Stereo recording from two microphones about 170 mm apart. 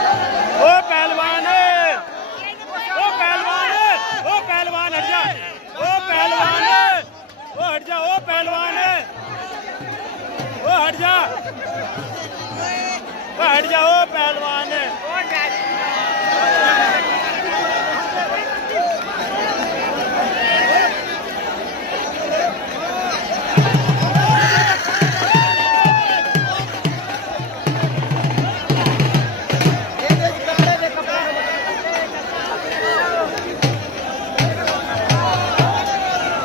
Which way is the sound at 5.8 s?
25° left (ahead or behind).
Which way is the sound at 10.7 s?
30° left (ahead or behind).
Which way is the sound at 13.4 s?
20° left (ahead or behind).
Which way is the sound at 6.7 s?
15° left (ahead or behind).